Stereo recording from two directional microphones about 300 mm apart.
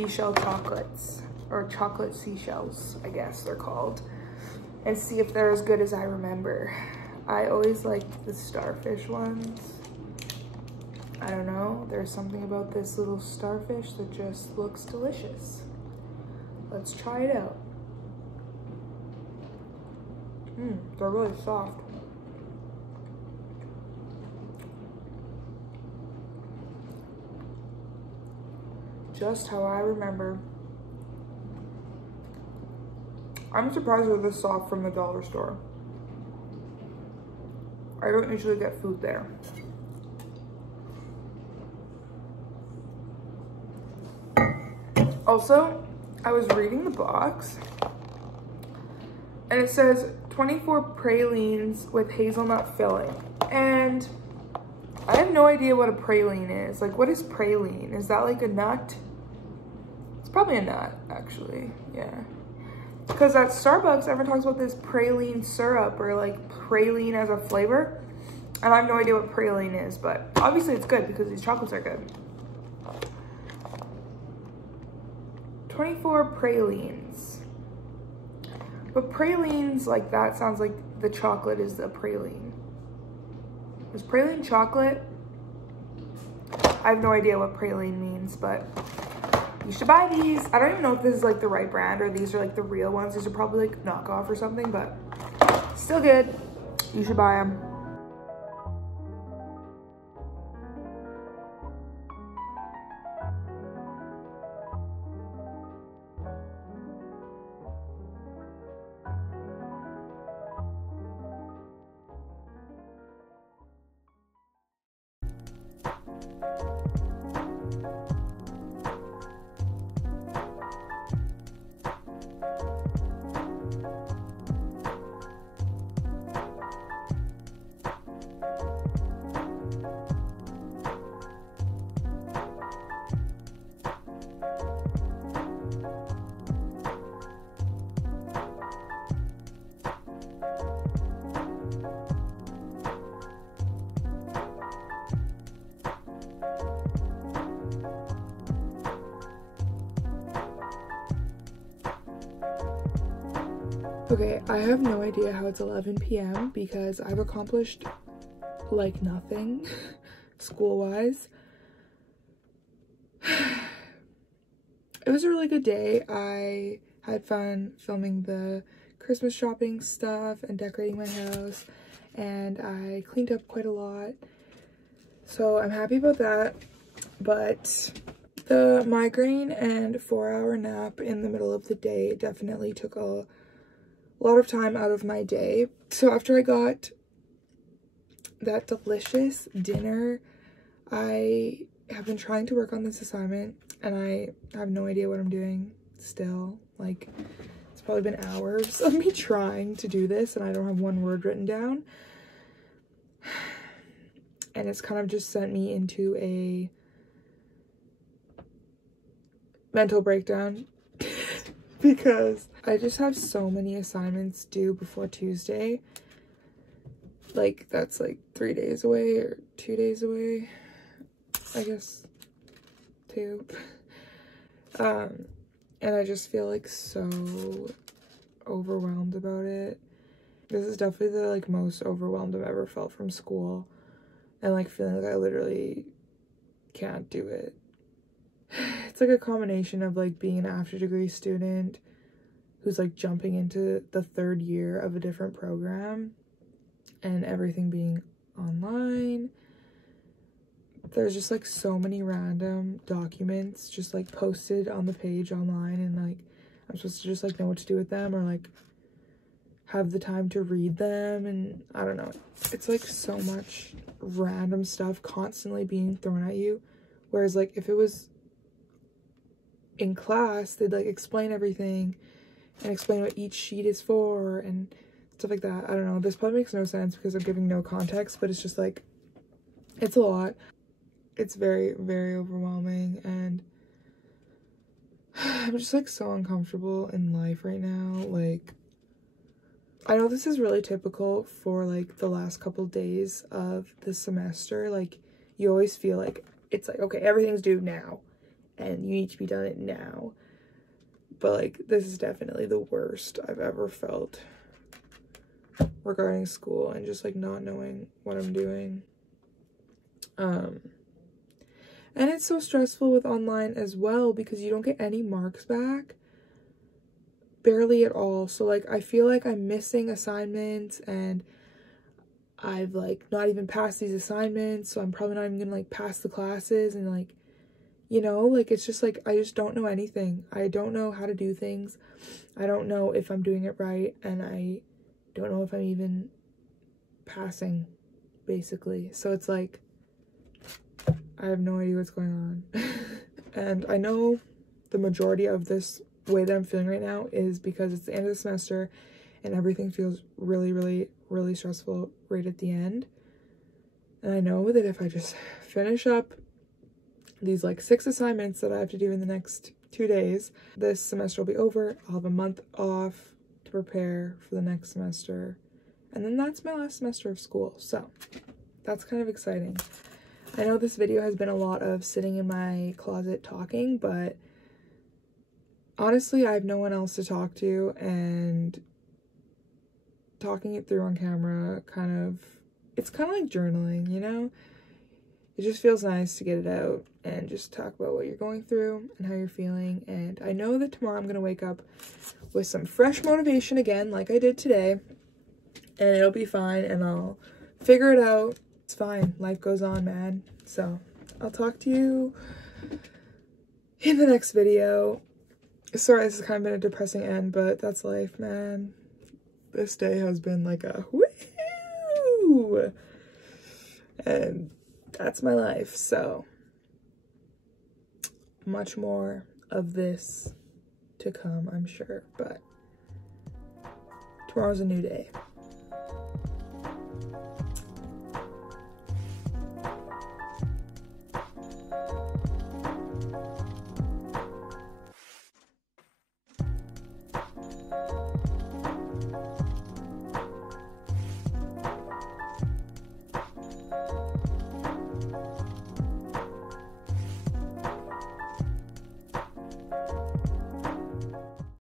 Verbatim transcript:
seashell chocolates, or chocolate seashells, I guess they're called, and see if they're as good as I remember. I always like the starfish ones. I don't know, there's something about this little starfish that just looks delicious. Let's try it out. Mmm, they're really soft. Just how I remember. I'm surprised they're this soft from the dollar store. I don't usually get food there. Also, I was reading the box and it says twenty-four pralines with hazelnut filling. And I have no idea what a praline is. Like, what is praline? Is that like a nut? It's probably a nut, actually. Yeah. Because at Starbucks, everyone talks about this praline syrup or like praline as a flavor. And I have no idea what praline is, but obviously it's good because these chocolates are good. twenty-four pralines. But pralines, like that sounds like the chocolate is a praline. Is praline chocolate? I have no idea what praline means, but you should buy these. I don't even know if this is like the right brand or these are like the real ones. These are probably like knockoff or something, but still good. You should buy them. Okay, I have no idea how it's eleven p m because I've accomplished like nothing school-wise. It was a really good day. I had fun filming the Christmas shopping stuff and decorating my house, and I cleaned up quite a lot. So I'm happy about that, but the migraine and four hour nap in the middle of the day definitely took a A lot of time out of my day. So after I got that delicious dinner, I have been trying to work on this assignment and I have no idea what I'm doing still. Like, it's probably been hours of me trying to do this and I don't have one word written down. And it's kind of just sent me into a mental breakdown because I just have so many assignments due before Tuesday. Like, that's like three days away or two days away. I guess two. Um, and I just feel like so overwhelmed about it. This is definitely the like most overwhelmed I've ever felt from school. And like feeling like I literally can't do it. it's like a combination of like being an after degree student who's like jumping into the third year of a different program and everything being online. There's just like so many random documents just like posted on the page online, and like I'm supposed to just like know what to do with them or like have the time to read them, and I don't know, it's like so much random stuff constantly being thrown at you. Whereas like if it was in class, they'd like explain everything and explain what each sheet is for and stuff like that. I don't know, this probably makes no sense because I'm giving no context, but it's just like, it's a lot. It's very, very overwhelming, and I'm just like so uncomfortable in life right now. Like, I know this is really typical for like the last couple days of the semester. Like, you always feel like it's like, okay, everything's due now and you need to be done it now. But like, this is definitely the worst I've ever felt regarding school and just like not knowing what I'm doing. Um, and it's so stressful with online as well because you don't get any marks back. Barely at all. So like, I feel like I'm missing assignments and I've like not even passed these assignments. So I'm probably not even gonna like pass the classes, and like, you know, like it's just like, I just don't know anything. I don't know how to do things. I don't know if I'm doing it right, and I don't know if I'm even passing, basically. So it's like, I have no idea what's going on. And I know the majority of this way that I'm feeling right now is because it's the end of the semester and everything feels really, really, really stressful right at the end. And I know that if I just finish up these like six assignments that I have to do in the next two days, this semester will be over. I'll have a month off to prepare for the next semester, and then that's my last semester of school. So that's kind of exciting. I know this video has been a lot of sitting in my closet talking, but honestly, I have no one else to talk to, and talking it through on camera kind of, it's kind of like journaling, you know? It just feels nice to get it out and just talk about what you're going through and how you're feeling. And I know that tomorrow I'm going to wake up with some fresh motivation again, like I did today, and it'll be fine, and I'll figure it out. It's fine. Life goes on, man. So I'll talk to you in the next video. Sorry, this has kind of been a depressing end, but that's life, man. This day has been like a woo, and that's my life. So much more of this to come, I'm sure, but tomorrow's a new day.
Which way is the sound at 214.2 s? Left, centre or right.
Centre.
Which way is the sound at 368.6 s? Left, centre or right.
Centre.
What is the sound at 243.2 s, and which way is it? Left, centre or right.
Speech, centre.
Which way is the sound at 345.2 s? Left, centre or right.
Centre.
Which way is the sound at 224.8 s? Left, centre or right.
Centre.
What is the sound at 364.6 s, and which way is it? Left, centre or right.
Speech, centre.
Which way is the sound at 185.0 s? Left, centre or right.
Centre.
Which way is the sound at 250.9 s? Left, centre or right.
Centre.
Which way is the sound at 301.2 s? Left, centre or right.
Centre.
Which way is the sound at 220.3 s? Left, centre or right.
Centre.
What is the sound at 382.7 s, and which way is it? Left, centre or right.
Speech, centre.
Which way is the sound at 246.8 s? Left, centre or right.
Centre.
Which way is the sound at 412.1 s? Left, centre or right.
Centre.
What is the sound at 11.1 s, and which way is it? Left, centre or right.
A woman's voice, centre.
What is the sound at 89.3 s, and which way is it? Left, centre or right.
Speech, centre.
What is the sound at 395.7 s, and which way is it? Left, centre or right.
Speech, centre.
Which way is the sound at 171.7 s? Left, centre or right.
Centre.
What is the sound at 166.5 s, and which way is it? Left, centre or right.
Speech, centre.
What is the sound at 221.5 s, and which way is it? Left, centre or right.
Speech, centre.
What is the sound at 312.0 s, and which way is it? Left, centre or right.
Speech, centre.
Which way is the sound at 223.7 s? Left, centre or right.
Centre.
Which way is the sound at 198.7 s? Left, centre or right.
Centre.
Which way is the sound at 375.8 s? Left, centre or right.
Centre.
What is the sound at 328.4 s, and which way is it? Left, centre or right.
Speech, centre.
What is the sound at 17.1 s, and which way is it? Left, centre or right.
A woman's voice, centre.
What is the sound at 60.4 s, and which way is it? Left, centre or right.
A woman's voice, centre.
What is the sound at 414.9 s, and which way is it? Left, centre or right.
Speech, centre.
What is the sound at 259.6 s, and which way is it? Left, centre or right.
Speech, centre.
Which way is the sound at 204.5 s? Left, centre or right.
Centre.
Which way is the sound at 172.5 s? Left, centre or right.
Centre.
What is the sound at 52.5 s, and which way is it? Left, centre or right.
A woman's voice, centre.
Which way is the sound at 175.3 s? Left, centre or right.
Right.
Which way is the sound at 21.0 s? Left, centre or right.
Centre.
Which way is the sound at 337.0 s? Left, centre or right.
Centre.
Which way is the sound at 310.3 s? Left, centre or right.
Centre.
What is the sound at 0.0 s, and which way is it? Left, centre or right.
A woman's voice, centre.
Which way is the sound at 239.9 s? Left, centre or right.
Centre.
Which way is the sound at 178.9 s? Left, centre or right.
Centre.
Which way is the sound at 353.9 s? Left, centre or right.
Centre.